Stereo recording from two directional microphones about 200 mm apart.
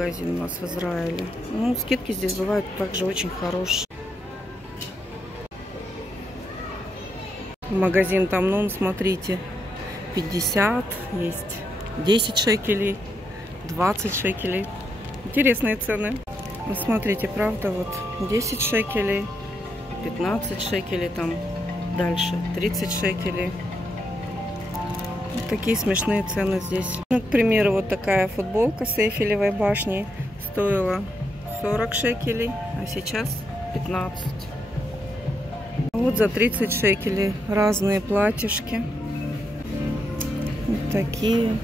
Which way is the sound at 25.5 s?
5° right (ahead or behind).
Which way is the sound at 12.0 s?
25° right (ahead or behind).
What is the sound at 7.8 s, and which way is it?
Speech, 10° right (ahead or behind).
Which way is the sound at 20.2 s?
Centre (ahead or behind).